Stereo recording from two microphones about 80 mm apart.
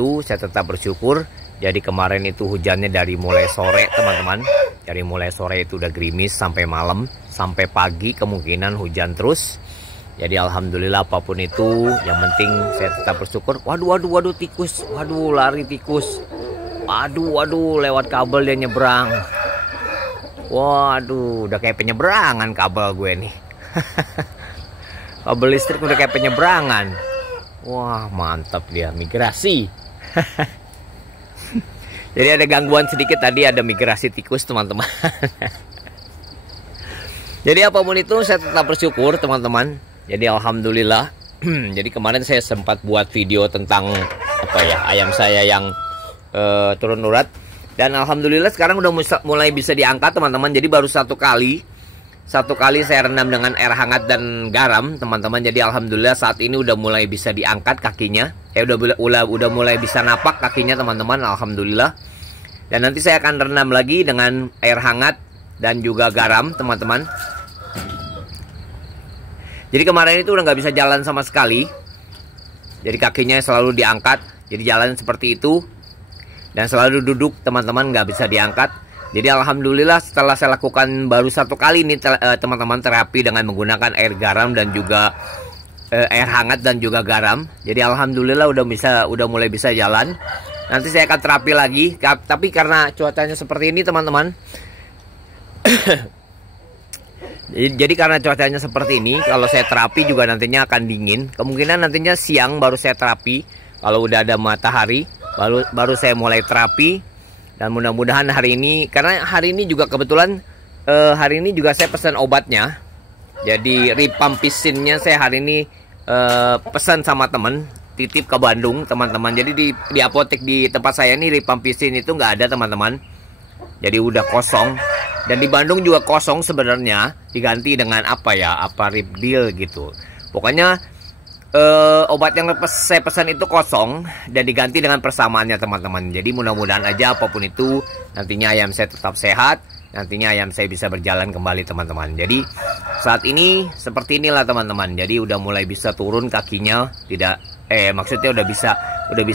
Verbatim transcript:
Saya tetap bersyukur. Jadi kemarin itu hujannya dari mulai sore teman-teman. Dari mulai sore itu udah gerimis sampai malam. Sampai pagi kemungkinan hujan terus. Jadi alhamdulillah apapun itu. Yang penting saya tetap bersyukur. Waduh waduh waduh tikus. Waduh lari tikus. Waduh waduh lewat kabel dia nyebrang. Waduh udah kayak penyeberangan kabel gue nih. Kabel listrik udah kayak penyeberangan. Wah mantap dia migrasi. Jadi ada gangguan sedikit tadi, ada migrasi tikus teman-teman. Jadi apapun itu saya tetap bersyukur teman-teman. Jadi alhamdulillah. Jadi kemarin saya sempat buat video tentang apa ya, ayam saya yang uh, turun urat. Dan alhamdulillah sekarang udah mulai bisa diangkat teman-teman. Jadi baru satu kali Satu kali saya rendam dengan air hangat dan garam teman-teman. Jadi alhamdulillah saat ini udah mulai bisa diangkat kakinya. Eh udah udah udah mulai bisa napak kakinya teman-teman, alhamdulillah. Dan nanti saya akan rendam lagi dengan air hangat dan juga garam teman-teman. Jadi kemarin itu udah nggak bisa jalan sama sekali. Jadi kakinya selalu diangkat. Jadi jalan seperti itu. Dan selalu duduk teman-teman, nggak bisa diangkat. Jadi alhamdulillah setelah saya lakukan baru satu kali ini teman-teman terapi dengan menggunakan air garam dan juga eh, air hangat dan juga garam. Jadi alhamdulillah udah bisa udah mulai bisa jalan. Nanti saya akan terapi lagi. Tapi karena cuacanya seperti ini teman-teman. Jadi karena cuacanya seperti ini, kalau saya terapi juga nantinya akan dingin. Kemungkinan nantinya siang baru saya terapi. Kalau udah ada matahari baru baru saya mulai terapi. Dan mudah-mudahan hari ini, karena hari ini juga kebetulan eh, hari ini juga saya pesan obatnya. Jadi rifampicin-nya saya hari ini eh, pesan sama temen, titip ke Bandung teman-teman. Jadi di, di apotek di tempat saya ini rifampicin itu nggak ada teman-teman. Jadi udah kosong. Dan di Bandung juga kosong sebenarnya, diganti dengan apa ya, apa Ripdil gitu. Pokoknya Uh, obat yang saya pesan itu kosong dan diganti dengan persamaannya teman-teman. Jadi mudah-mudahan aja apapun itu nantinya ayam saya tetap sehat, nantinya ayam saya bisa berjalan kembali teman-teman. Jadi saat ini seperti inilah teman-teman. Jadi udah mulai bisa turun kakinya, tidak eh maksudnya udah bisa udah bisa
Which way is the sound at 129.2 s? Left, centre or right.
Right.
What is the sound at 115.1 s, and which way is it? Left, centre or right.
Speech, right.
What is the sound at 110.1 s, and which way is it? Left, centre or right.
Speech, right.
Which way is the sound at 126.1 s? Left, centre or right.
Right.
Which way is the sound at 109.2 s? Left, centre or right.
Right.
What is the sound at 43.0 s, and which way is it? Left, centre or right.
Speech, right.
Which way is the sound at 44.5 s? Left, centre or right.
Right.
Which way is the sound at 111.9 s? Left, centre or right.
Right.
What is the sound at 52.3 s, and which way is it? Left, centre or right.
Speech, right.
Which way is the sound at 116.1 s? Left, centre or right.
Right.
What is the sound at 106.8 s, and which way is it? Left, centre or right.
Speech, right.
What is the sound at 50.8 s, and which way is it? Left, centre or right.
Speech, right.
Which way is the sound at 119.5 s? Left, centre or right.
Right.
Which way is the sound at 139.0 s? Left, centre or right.
Right.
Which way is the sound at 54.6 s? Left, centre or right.
Right.